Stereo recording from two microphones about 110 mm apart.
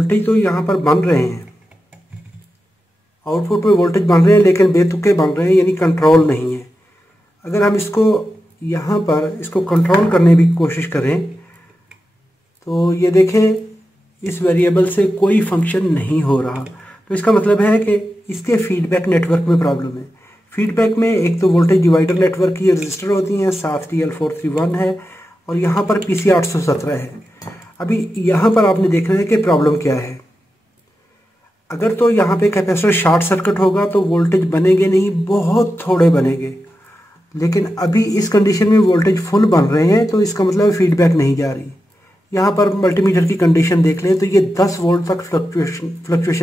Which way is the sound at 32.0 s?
20° left (ahead or behind).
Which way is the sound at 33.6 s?
Centre (ahead or behind).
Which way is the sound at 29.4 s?
Centre (ahead or behind).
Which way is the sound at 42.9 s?
30° left (ahead or behind).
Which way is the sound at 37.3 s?
30° left (ahead or behind).